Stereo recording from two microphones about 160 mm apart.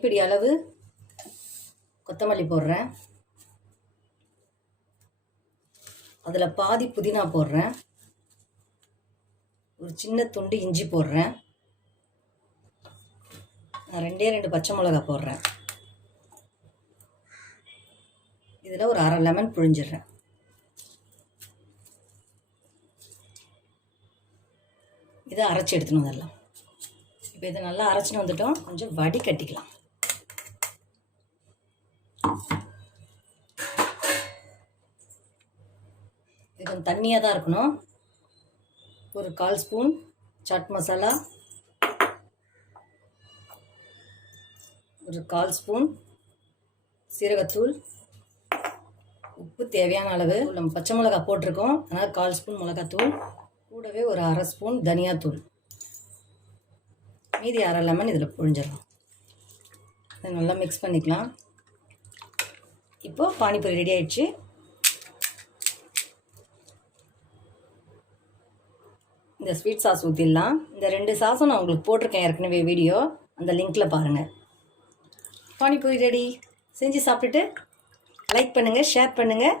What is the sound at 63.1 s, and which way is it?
A woman's voice, 35° left (ahead or behind).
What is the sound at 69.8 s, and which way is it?
A woman's voice, 30° left (ahead or behind).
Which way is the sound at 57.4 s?
45° left (ahead or behind).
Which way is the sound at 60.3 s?
35° left (ahead or behind).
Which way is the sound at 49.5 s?
40° left (ahead or behind).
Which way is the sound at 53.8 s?
40° left (ahead or behind).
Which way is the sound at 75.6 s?
40° left (ahead or behind).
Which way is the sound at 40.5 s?
40° left (ahead or behind).